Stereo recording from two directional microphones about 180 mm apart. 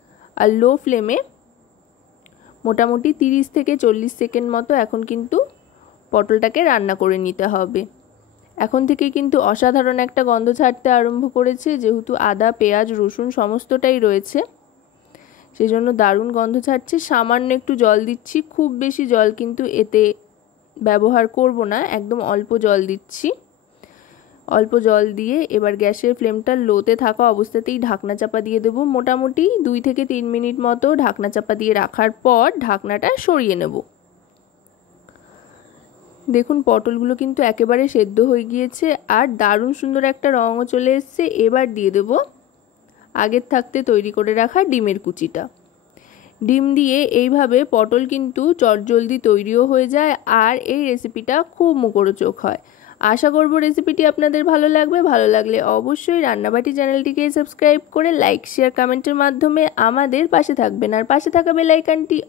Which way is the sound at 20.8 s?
50° left (ahead or behind).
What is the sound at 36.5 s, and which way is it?
Speech, 45° left (ahead or behind).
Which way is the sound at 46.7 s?
45° left (ahead or behind).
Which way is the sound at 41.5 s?
45° left (ahead or behind).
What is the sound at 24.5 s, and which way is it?
Speech, 45° left (ahead or behind).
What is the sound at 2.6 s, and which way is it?
A woman's voice, 45° left (ahead or behind).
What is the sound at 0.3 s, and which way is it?
A woman's voice, 45° left (ahead or behind).